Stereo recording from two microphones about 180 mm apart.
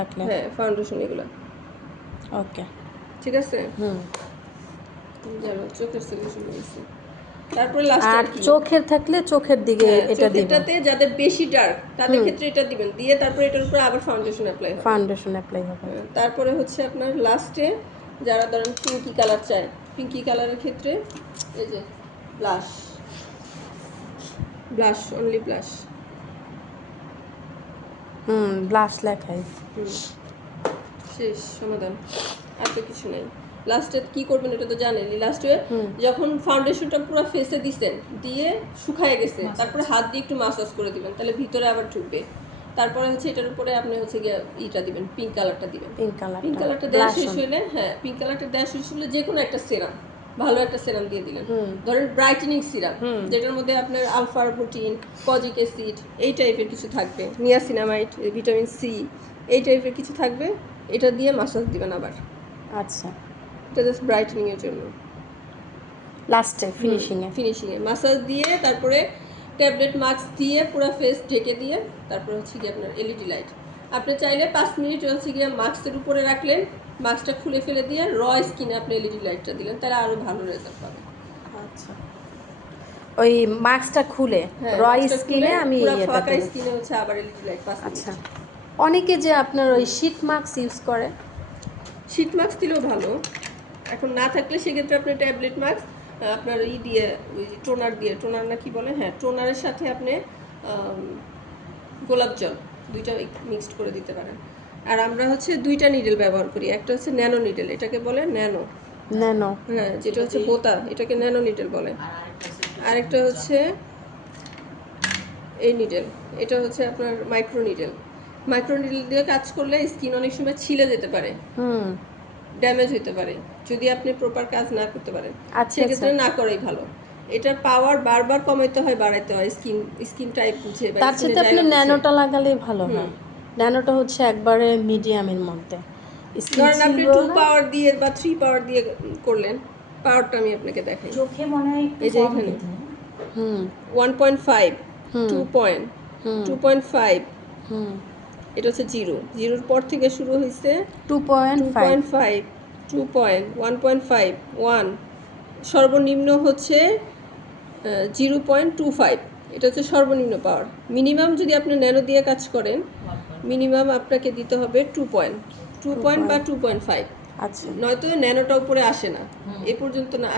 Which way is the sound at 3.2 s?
45° right (ahead or behind).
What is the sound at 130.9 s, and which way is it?
A woman's voice, 20° left (ahead or behind).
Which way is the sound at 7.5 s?
35° right (ahead or behind).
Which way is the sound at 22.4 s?
15° right (ahead or behind).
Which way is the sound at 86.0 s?
15° right (ahead or behind).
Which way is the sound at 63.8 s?
20° right (ahead or behind).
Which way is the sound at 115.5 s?
55° right (ahead or behind).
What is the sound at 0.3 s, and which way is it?
A woman's voice, 20° right (ahead or behind).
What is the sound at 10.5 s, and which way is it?
A woman's voice, 45° right (ahead or behind).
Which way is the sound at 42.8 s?
35° right (ahead or behind).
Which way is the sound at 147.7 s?
20° right (ahead or behind).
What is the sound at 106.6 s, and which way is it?
A woman's voice, 55° right (ahead or behind).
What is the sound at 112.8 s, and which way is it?
A woman's voice, 60° right (ahead or behind).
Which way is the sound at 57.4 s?
15° right (ahead or behind).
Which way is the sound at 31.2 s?
50° right (ahead or behind).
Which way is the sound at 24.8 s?
45° right (ahead or behind).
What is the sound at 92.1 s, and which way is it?
A woman's voice, 50° right (ahead or behind).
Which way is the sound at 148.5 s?
35° right (ahead or behind).